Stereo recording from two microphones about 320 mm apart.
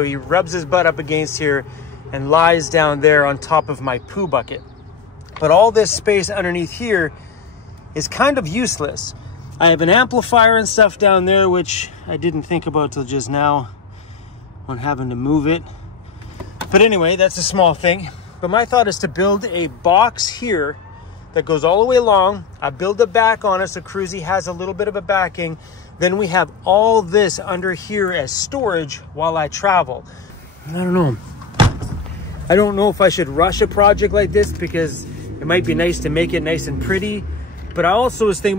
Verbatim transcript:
He rubs his butt up against here and lies down there on top of my poo bucket. But all this space underneath here is kind of useless. I have an amplifier and stuff down there, which I didn't think about till just now on having to move it. But anyway, that's a small thing. But my thought is to build a box here that goes all the way along. I build the back on it so Cruzy has a little bit of a backing. Then we have all this under here as storage while I travel. I don't know. I don't know if I should rush a project like this because it might be nice to make it nice and pretty. But I also was thinking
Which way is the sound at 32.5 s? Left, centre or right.
Centre.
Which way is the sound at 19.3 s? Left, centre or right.
Centre.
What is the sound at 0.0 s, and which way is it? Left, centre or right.
Speech, centre.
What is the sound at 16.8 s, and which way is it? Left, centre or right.
Speech, centre.